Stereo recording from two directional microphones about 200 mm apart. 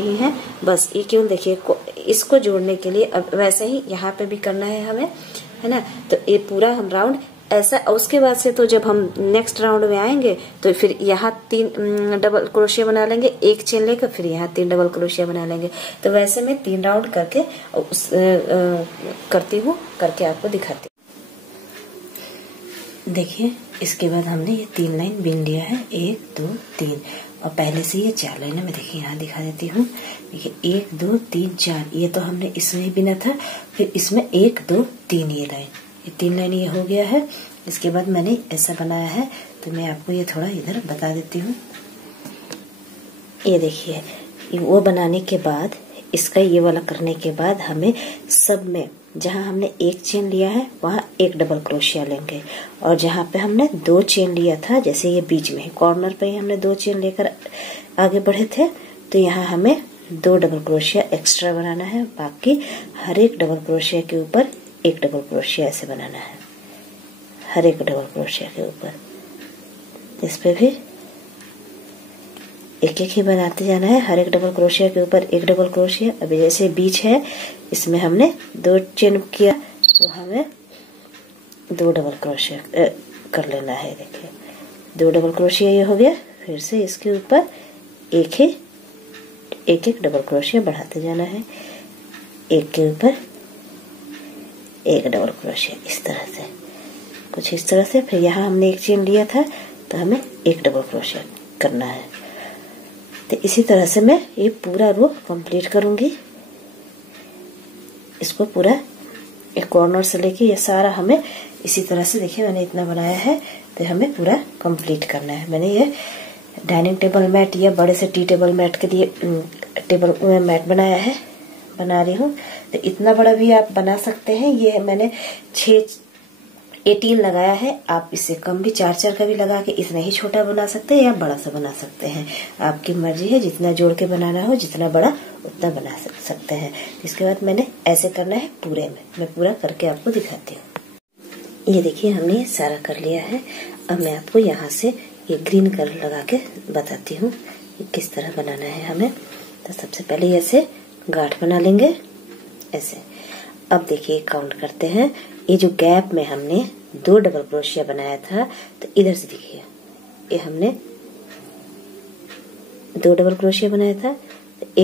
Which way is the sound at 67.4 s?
35° left (ahead or behind).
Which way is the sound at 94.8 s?
35° left (ahead or behind).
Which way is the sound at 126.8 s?
40° left (ahead or behind).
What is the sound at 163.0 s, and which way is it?
A woman's voice, 35° left (ahead or behind).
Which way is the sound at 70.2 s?
35° left (ahead or behind).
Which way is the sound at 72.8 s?
35° left (ahead or behind).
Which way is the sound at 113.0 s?
40° left (ahead or behind).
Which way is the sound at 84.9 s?
35° left (ahead or behind).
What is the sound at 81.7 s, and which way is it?
Speech, 35° left (ahead or behind).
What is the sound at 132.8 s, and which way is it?
A woman's voice, 40° left (ahead or behind).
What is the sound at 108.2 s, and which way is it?
Speech, 30° left (ahead or behind).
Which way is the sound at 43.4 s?
35° left (ahead or behind).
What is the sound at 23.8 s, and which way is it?
Speech, 45° left (ahead or behind).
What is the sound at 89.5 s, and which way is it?
Speech, 35° left (ahead or behind).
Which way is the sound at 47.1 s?
35° left (ahead or behind).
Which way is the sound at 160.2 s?
35° left (ahead or behind).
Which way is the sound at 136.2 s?
40° left (ahead or behind).